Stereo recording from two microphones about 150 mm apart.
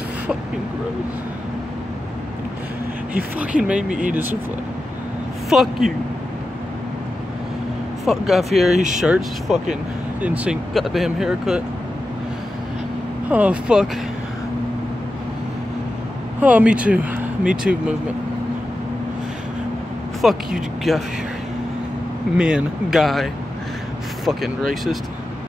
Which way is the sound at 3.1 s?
10° right (ahead or behind).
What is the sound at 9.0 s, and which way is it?
Speech, 5° right (ahead or behind).